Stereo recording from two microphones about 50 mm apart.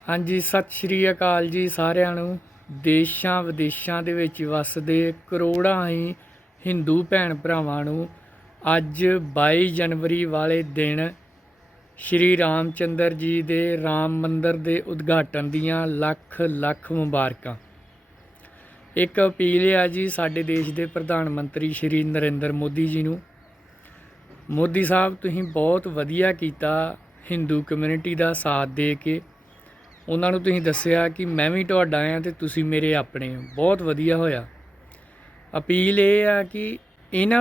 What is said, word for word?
ਹਾਂਜੀ, ਸਤਿ ਸ਼੍ਰੀ ਅਕਾਲ ਜੀ ਸਾਰਿਆਂ ਨੂੰ। ਦੇਸ਼ਾਂ ਵਿਦੇਸ਼ਾਂ ਦੇ ਵਿੱਚ ਵੱਸਦੇ ਕਰੋੜਾਂ ਹੀ ਹਿੰਦੂ ਭੈਣ ਭਰਾਵਾਂ ਨੂੰ ਅੱਜ ਬਾਈ ਜਨਵਰੀ ਵਾਲੇ ਦਿਨ ਸ਼੍ਰੀ ਰਾਮ ਚੰਦਰ ਜੀ ਦੇ ਰਾਮ ਮੰਦਰ ਦੇ ਉਦਘਾਟਨ ਦੀਆਂ ਲੱਖ ਲੱਖ ਮੁਬਾਰਕਾਂ। ਇੱਕ ਅਪੀਲ ਆ ਜੀ ਸਾਡੇ ਦੇਸ਼ ਦੇ ਪ੍ਰਧਾਨ ਮੰਤਰੀ ਸ਼੍ਰੀ ਨਰਿੰਦਰ ਮੋਦੀ ਜੀ ਨੂੰ। ਮੋਦੀ ਸਾਹਿਬ, ਤੁਸੀਂ ਬਹੁਤ ਵਧੀਆ ਕੀਤਾ ਹਿੰਦੂ ਕਮਿਊਨਿਟੀ ਦਾ ਸਾਥ ਦੇ ਕੇ। ਉਹਨਾਂ ਨੂੰ ਤੁਸੀਂ ਦੱਸਿਆ ਕਿ ਮੈਂ ਵੀ ਤੁਹਾਡਾ ਹਾਂ ਅਤੇ ਤੁਸੀਂ ਮੇਰੇ ਆਪਣੇ ਹੋ। ਬਹੁਤ ਵਧੀਆ ਹੋਇਆ। ਅਪੀਲ ਇਹ ਆ ਕਿ ਇਹਨਾਂ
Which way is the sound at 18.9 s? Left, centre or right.
Left.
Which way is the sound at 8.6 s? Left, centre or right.
Left.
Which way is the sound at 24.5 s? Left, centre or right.
Left.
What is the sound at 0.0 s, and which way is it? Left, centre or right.
Speech, left.